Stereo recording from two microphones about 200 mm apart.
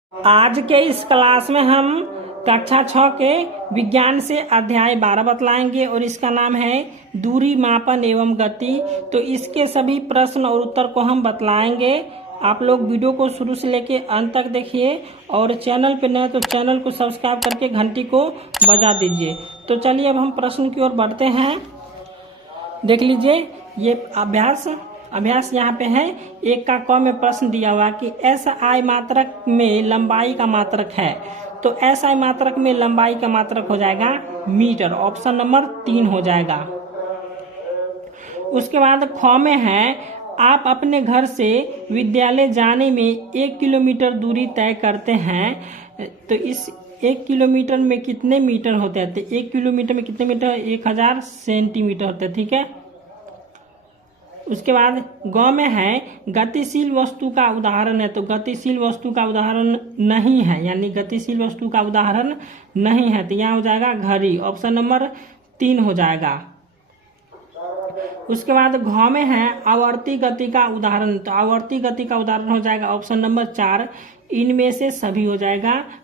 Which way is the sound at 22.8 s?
25° right (ahead or behind).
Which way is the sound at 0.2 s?
30° right (ahead or behind).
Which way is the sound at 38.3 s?
40° right (ahead or behind).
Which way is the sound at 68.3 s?
45° right (ahead or behind).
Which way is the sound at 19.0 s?
30° right (ahead or behind).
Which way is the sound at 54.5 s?
40° right (ahead or behind).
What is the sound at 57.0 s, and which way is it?
Speech, 40° right (ahead or behind).